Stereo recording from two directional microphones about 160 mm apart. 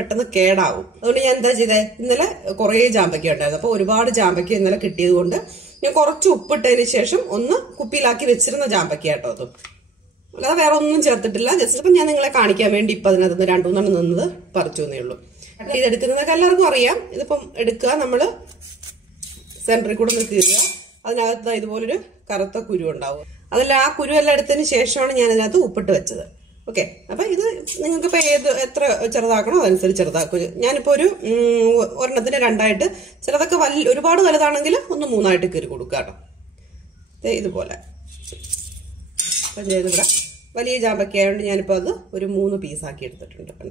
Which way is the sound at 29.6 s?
Centre (ahead or behind).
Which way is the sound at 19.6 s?
45° right (ahead or behind).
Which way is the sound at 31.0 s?
45° right (ahead or behind).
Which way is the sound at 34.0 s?
40° right (ahead or behind).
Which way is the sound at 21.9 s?
45° right (ahead or behind).